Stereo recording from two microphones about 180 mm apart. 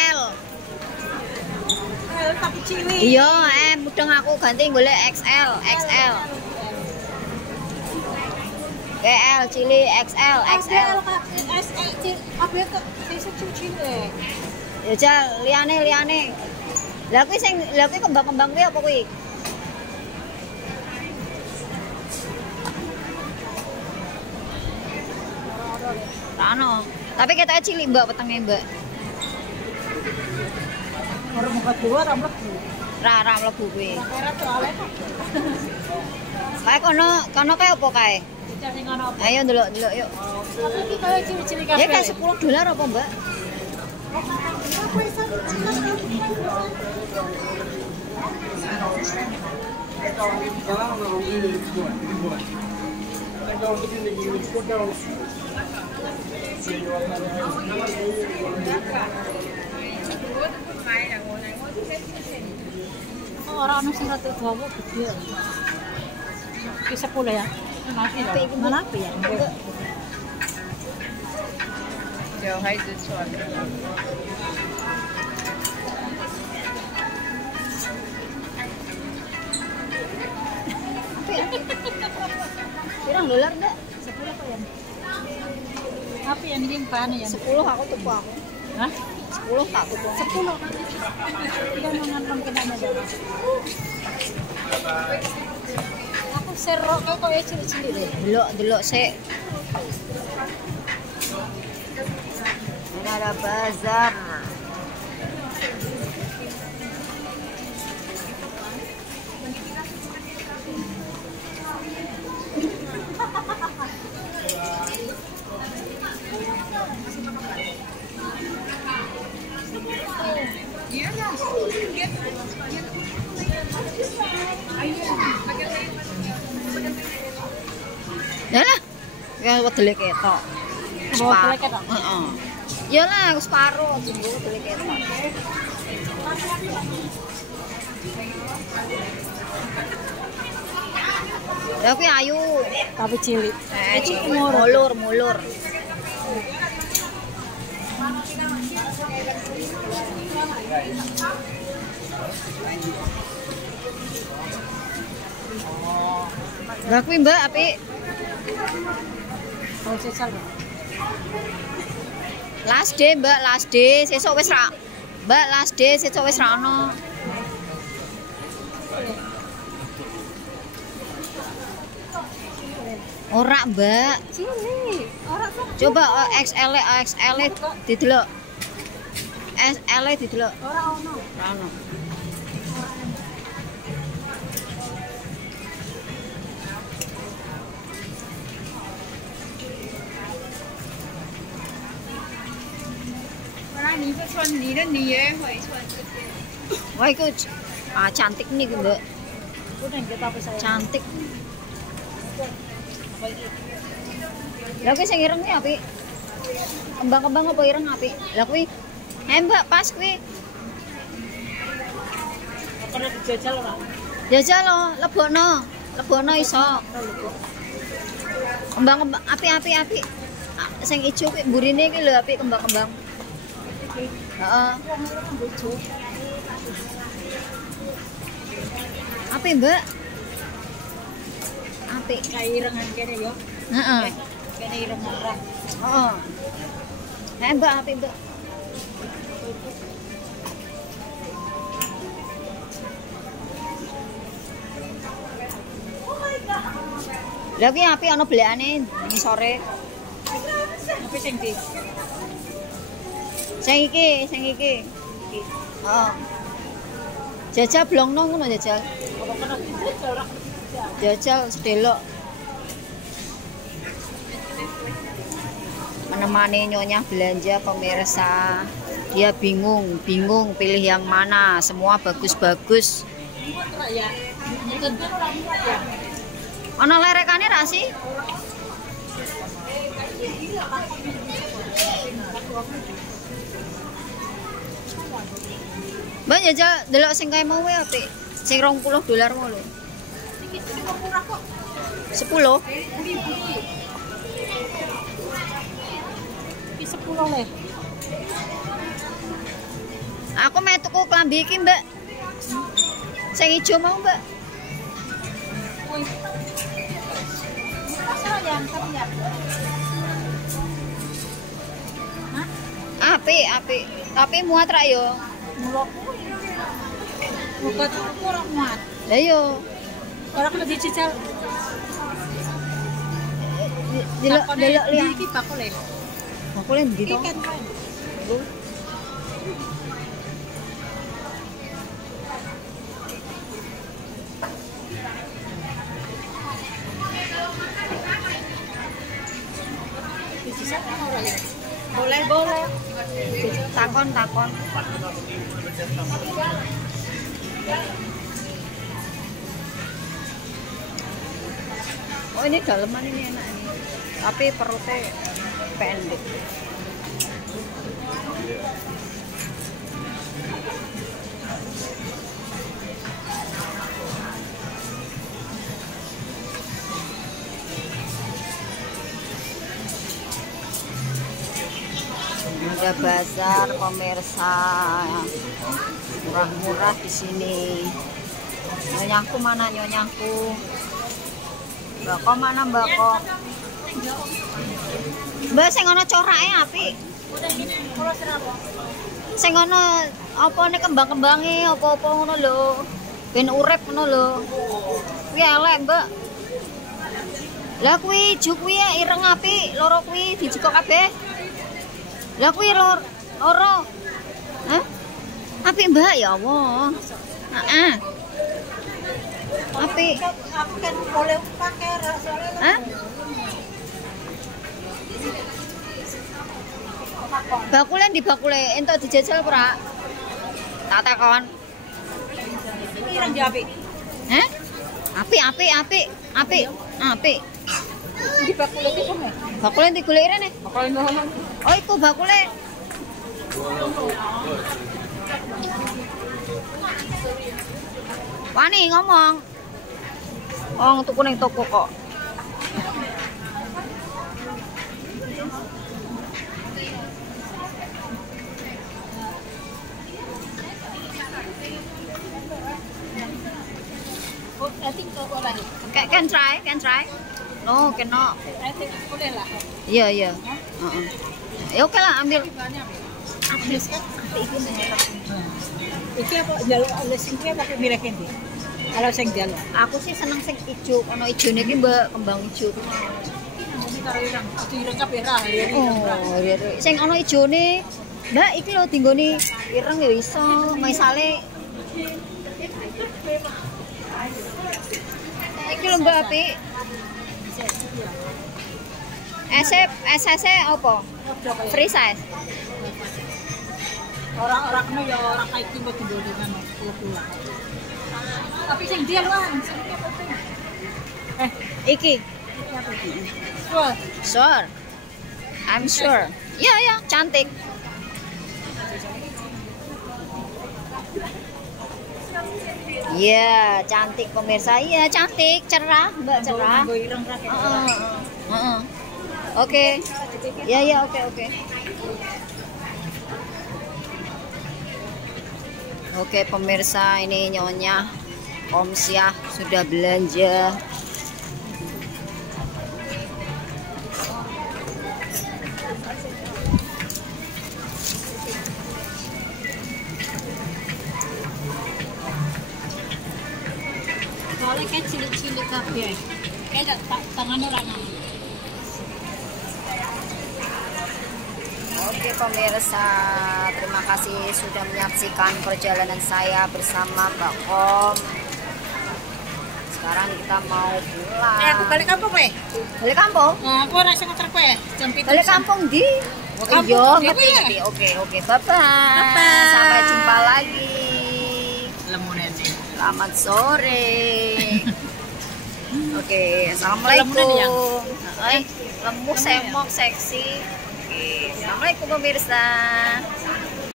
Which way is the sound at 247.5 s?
60° left (ahead or behind).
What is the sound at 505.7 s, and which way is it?
Speech, 65° left (ahead or behind).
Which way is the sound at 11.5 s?
35° right (ahead or behind).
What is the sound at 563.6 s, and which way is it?
Speech, 30° left (ahead or behind).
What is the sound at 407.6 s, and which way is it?
A woman's voice, 65° left (ahead or behind).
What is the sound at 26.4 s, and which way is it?
Speech, 60° left (ahead or behind).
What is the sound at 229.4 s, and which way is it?
A woman's voice, 70° left (ahead or behind).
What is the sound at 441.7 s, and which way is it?
Speech, 20° left (ahead or behind).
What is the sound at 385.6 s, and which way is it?
A woman's voice, 40° left (ahead or behind).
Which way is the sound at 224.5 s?
70° left (ahead or behind).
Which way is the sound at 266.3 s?
55° left (ahead or behind).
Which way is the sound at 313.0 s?
50° left (ahead or behind).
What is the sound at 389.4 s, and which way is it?
A woman's voice, 40° left (ahead or behind).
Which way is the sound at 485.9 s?
45° left (ahead or behind).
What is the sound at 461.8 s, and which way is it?
Speech, 65° left (ahead or behind).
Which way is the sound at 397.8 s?
30° left (ahead or behind).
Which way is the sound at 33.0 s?
65° left (ahead or behind).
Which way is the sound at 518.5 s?
50° left (ahead or behind).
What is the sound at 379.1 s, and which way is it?
A woman's voice, 30° left (ahead or behind).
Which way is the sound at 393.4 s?
30° left (ahead or behind).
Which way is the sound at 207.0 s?
55° left (ahead or behind).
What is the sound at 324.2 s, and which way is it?
Speech, 55° left (ahead or behind).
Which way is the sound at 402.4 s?
30° left (ahead or behind).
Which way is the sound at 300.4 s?
65° left (ahead or behind).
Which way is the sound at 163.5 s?
60° left (ahead or behind).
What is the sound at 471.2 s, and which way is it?
Speech, 65° left (ahead or behind).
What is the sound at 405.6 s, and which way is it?
Speech, 65° left (ahead or behind).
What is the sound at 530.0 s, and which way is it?
Speech, 35° left (ahead or behind).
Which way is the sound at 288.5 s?
70° left (ahead or behind).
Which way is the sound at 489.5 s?
50° left (ahead or behind).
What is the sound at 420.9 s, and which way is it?
Speech, 65° left (ahead or behind).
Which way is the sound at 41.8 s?
55° left (ahead or behind).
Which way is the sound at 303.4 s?
60° left (ahead or behind).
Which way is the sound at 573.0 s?
20° right (ahead or behind).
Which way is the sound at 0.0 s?
60° left (ahead or behind).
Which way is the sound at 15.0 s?
60° left (ahead or behind).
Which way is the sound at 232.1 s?
65° left (ahead or behind).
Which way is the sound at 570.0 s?
10° right (ahead or behind).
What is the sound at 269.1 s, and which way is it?
Speech, 70° left (ahead or behind).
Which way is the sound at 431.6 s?
65° left (ahead or behind).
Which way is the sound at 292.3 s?
70° left (ahead or behind).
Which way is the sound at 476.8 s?
60° left (ahead or behind).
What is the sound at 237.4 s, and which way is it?
Speech, 55° left (ahead or behind).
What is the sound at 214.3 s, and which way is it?
Speech, 70° left (ahead or behind).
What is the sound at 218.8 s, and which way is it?
Speech, 70° left (ahead or behind).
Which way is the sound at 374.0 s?
20° left (ahead or behind).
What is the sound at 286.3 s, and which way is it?
Speech, 65° left (ahead or behind).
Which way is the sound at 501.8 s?
65° left (ahead or behind).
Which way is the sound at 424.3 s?
60° left (ahead or behind).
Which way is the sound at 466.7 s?
35° left (ahead or behind).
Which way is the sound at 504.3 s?
65° left (ahead or behind).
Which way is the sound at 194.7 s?
55° left (ahead or behind).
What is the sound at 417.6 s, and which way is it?
A woman's voice, 60° left (ahead or behind).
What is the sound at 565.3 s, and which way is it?
Speech, 15° right (ahead or behind).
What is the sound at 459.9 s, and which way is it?
Speech, 60° left (ahead or behind).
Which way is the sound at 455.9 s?
60° left (ahead or behind).